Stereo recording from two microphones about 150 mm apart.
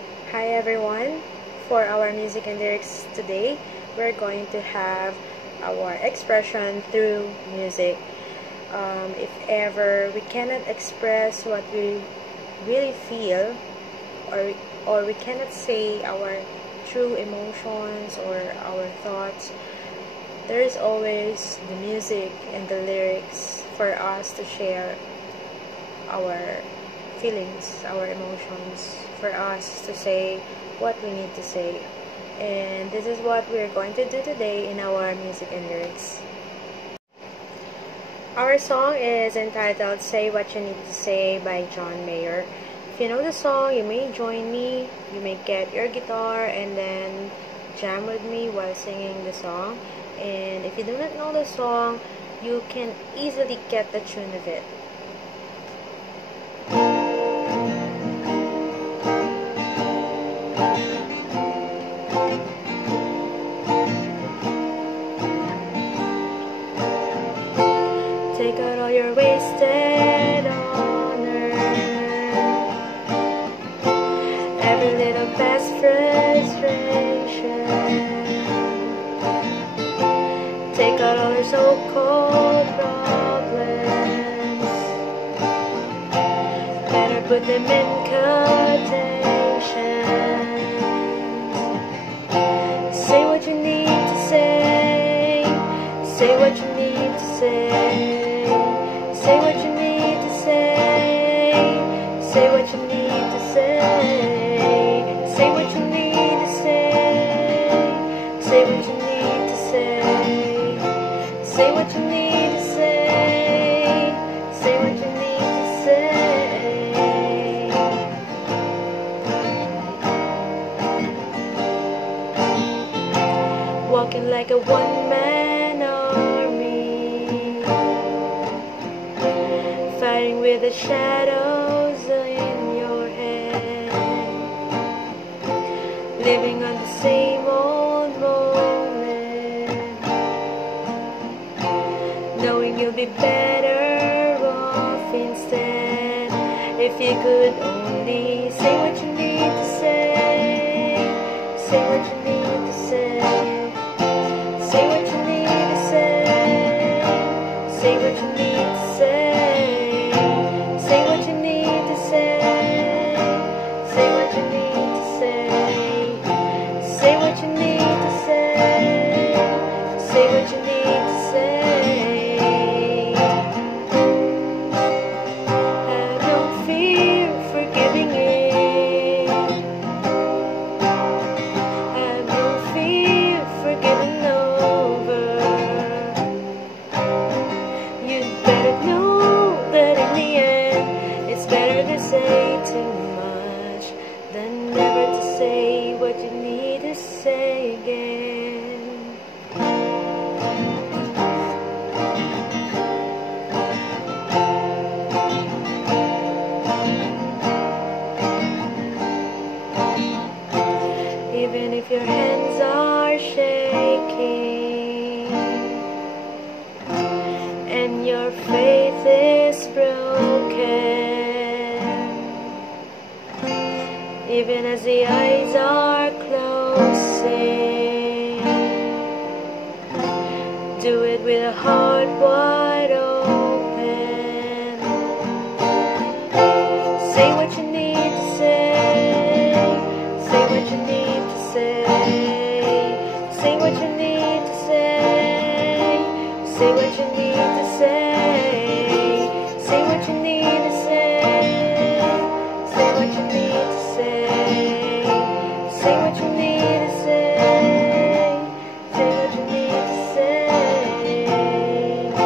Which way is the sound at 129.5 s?
10° left (ahead or behind).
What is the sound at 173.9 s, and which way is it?
Music, 25° right (ahead or behind).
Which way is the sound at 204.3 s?
25° right (ahead or behind).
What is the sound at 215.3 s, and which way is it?
Music, 25° right (ahead or behind).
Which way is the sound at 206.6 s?
25° right (ahead or behind).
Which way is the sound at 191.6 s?
10° left (ahead or behind).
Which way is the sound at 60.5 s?
25° right (ahead or behind).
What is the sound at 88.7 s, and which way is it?
Music, 25° right (ahead or behind).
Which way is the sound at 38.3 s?
15° left (ahead or behind).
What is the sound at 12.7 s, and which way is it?
Speech, 15° left (ahead or behind).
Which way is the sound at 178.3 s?
10° left (ahead or behind).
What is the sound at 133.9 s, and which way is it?
Music, 30° right (ahead or behind).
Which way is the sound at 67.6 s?
20° right (ahead or behind).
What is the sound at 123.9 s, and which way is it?
Music, 15° left (ahead or behind).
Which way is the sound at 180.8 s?
25° right (ahead or behind).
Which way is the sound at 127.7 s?
30° right (ahead or behind).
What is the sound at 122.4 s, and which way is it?
Guitar, 25° right (ahead or behind).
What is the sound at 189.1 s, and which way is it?
Music, 15° left (ahead or behind).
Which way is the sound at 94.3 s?
10° left (ahead or behind).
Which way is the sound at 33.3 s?
20° left (ahead or behind).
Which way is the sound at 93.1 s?
15° left (ahead or behind).